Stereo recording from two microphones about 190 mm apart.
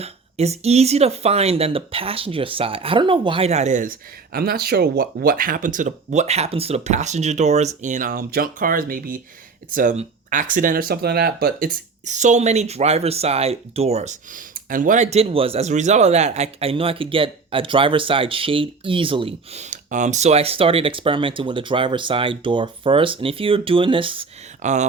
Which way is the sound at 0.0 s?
35° right (ahead or behind).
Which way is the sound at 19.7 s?
40° right (ahead or behind).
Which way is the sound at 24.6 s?
40° right (ahead or behind).